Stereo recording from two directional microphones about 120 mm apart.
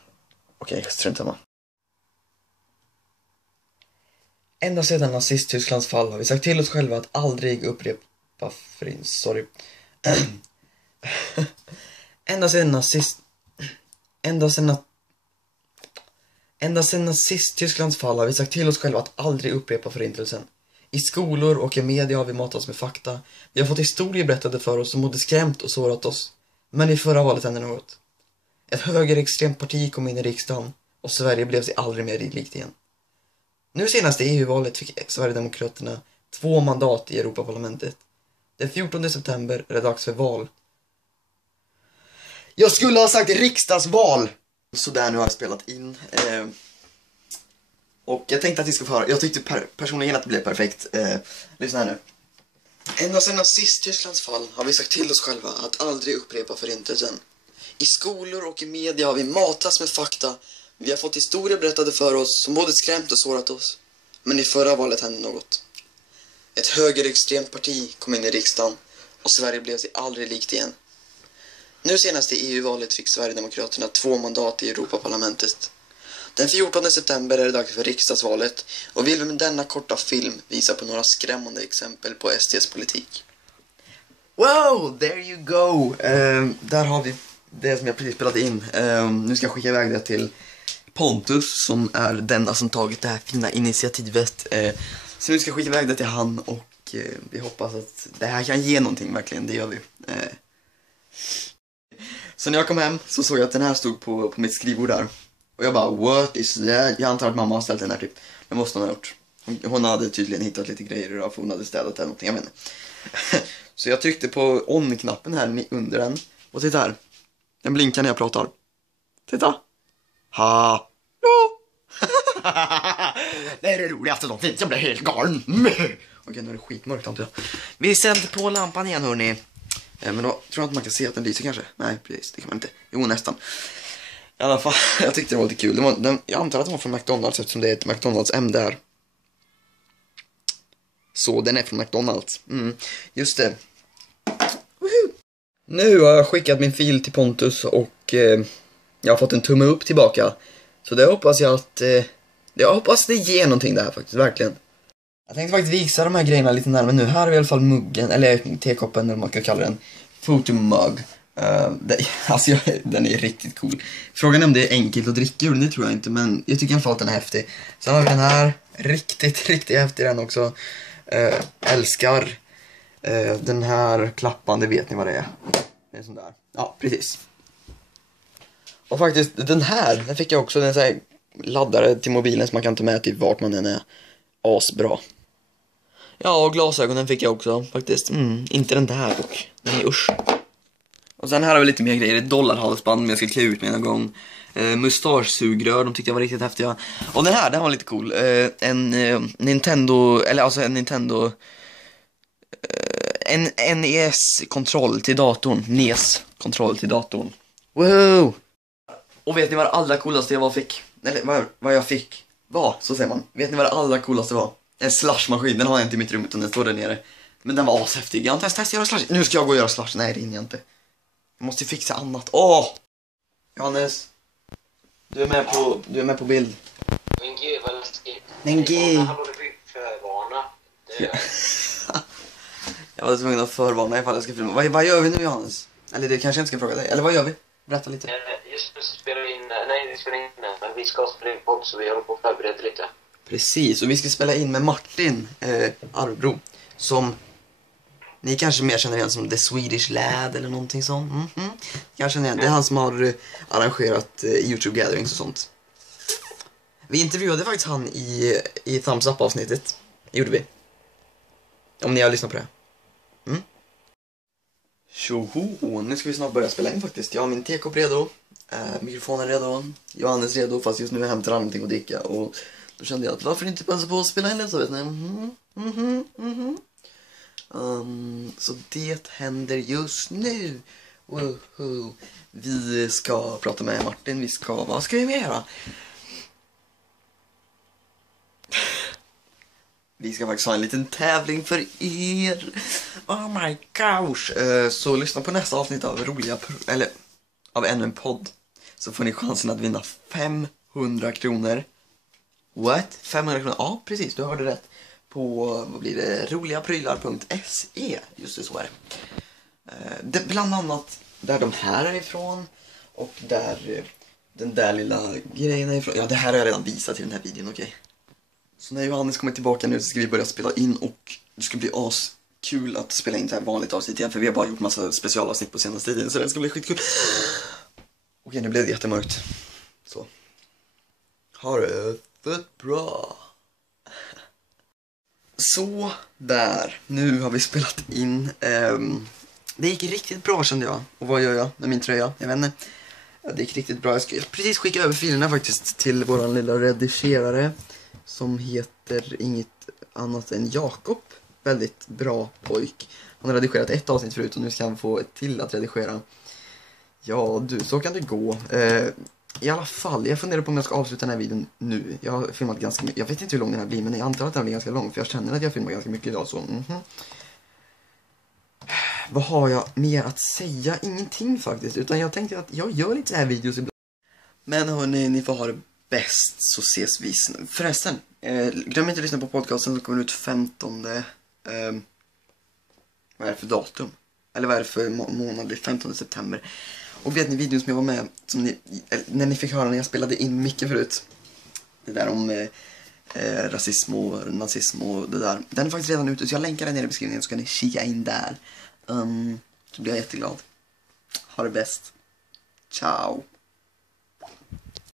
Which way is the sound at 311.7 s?
45° right (ahead or behind).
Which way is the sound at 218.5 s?
5° left (ahead or behind).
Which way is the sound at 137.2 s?
5° left (ahead or behind).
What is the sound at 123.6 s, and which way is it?
Speech, centre (ahead or behind).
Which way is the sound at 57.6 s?
20° right (ahead or behind).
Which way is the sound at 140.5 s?
5° left (ahead or behind).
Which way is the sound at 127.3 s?
Centre (ahead or behind).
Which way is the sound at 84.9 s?
10° left (ahead or behind).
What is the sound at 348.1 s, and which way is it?
Speech, 5° left (ahead or behind).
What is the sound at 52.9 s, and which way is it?
Speech, 55° left (ahead or behind).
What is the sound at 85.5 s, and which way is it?
Speech, 25° left (ahead or behind).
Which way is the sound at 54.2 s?
30° left (ahead or behind).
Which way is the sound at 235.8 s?
15° right (ahead or behind).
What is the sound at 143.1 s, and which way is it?
Speech, 20° left (ahead or behind).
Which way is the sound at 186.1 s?
10° left (ahead or behind).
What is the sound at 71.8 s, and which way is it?
Speech, 5° left (ahead or behind).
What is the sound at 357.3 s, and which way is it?
Speech, 10° left (ahead or behind).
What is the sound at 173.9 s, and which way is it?
Speech, 15° right (ahead or behind).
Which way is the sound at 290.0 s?
Centre (ahead or behind).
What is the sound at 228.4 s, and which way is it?
Speech, 90° right.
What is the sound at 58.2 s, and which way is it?
Speech, 10° right (ahead or behind).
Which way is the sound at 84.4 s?
Centre (ahead or behind).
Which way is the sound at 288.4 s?
Centre (ahead or behind).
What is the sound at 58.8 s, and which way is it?
Speech, 10° left (ahead or behind).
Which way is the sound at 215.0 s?
5° left (ahead or behind).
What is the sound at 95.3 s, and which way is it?
Speech, 5° right (ahead or behind).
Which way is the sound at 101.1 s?
5° left (ahead or behind).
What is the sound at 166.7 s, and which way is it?
Speech, centre (ahead or behind).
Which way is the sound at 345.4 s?
20° left (ahead or behind).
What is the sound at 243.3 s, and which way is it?
Speech, 85° right.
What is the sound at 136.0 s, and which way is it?
Speech, 15° left (ahead or behind).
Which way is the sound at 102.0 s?
5° right (ahead or behind).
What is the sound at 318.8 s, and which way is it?
Speech, 5° right (ahead or behind).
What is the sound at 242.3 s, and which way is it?
A man's voice, 10° left (ahead or behind).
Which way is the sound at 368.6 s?
20° left (ahead or behind).